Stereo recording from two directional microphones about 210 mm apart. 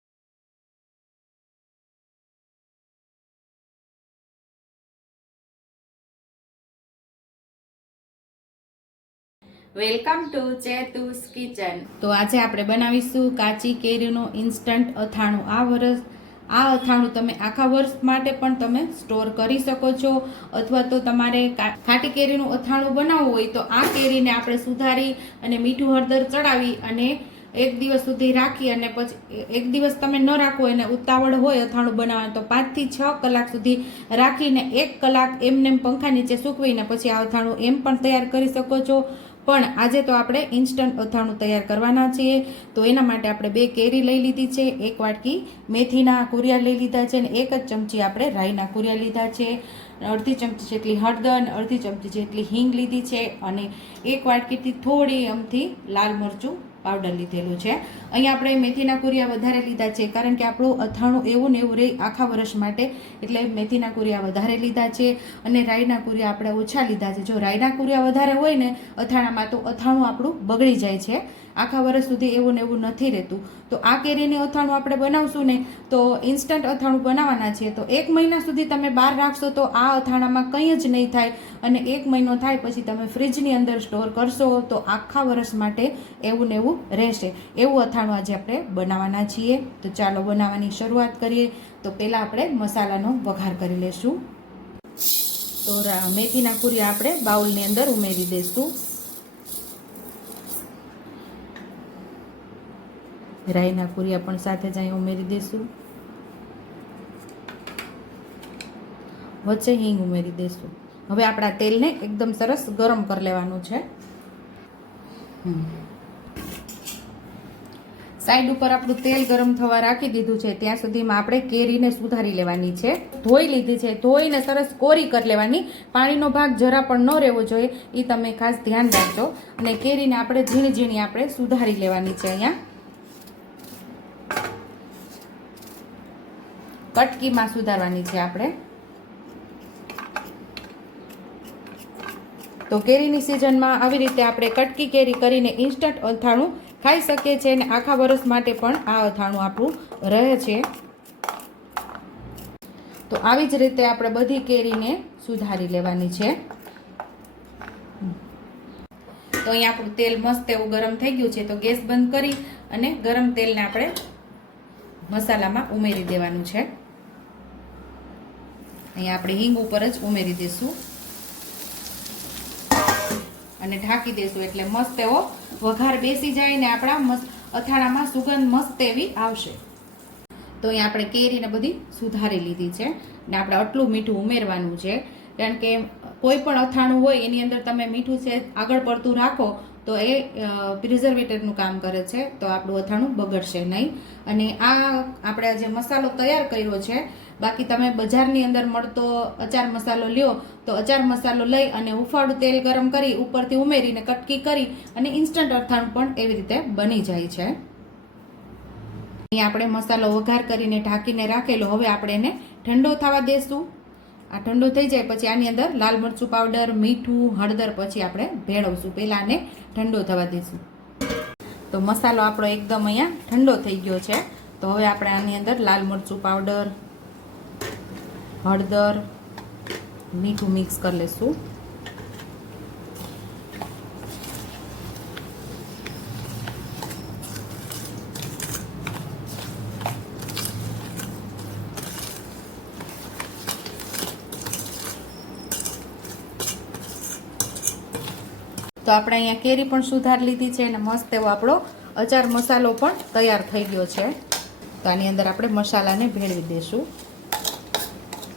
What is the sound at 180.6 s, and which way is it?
A woman's voice, 40° left (ahead or behind).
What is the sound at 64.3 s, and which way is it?
A woman's voice, 35° left (ahead or behind).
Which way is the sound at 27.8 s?
35° left (ahead or behind).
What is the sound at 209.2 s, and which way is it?
A woman's voice, 35° left (ahead or behind).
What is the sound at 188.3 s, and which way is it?
A woman's voice, 35° left (ahead or behind).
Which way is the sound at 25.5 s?
35° left (ahead or behind).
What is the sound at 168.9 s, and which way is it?
A woman's voice, 40° left (ahead or behind).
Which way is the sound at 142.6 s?
15° left (ahead or behind).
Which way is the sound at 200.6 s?
40° left (ahead or behind).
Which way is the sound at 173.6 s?
45° left (ahead or behind).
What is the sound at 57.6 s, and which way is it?
A woman's voice, 35° left (ahead or behind).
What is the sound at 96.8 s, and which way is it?
A woman's voice, 20° left (ahead or behind).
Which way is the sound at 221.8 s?
25° left (ahead or behind).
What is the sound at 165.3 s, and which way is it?
A woman's voice, 50° left (ahead or behind).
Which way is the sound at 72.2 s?
35° left (ahead or behind).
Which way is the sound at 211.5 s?
35° left (ahead or behind).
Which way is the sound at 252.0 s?
30° left (ahead or behind).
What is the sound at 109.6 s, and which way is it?
A woman's voice, 30° left (ahead or behind).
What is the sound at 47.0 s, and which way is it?
A woman's voice, 30° left (ahead or behind).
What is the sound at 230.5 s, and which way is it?
A woman's voice, 30° left (ahead or behind).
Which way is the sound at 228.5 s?
30° left (ahead or behind).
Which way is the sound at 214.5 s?
35° left (ahead or behind).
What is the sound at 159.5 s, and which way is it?
A woman's voice, 40° left (ahead or behind).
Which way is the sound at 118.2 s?
40° left (ahead or behind).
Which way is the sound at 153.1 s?
25° left (ahead or behind).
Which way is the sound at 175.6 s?
35° left (ahead or behind).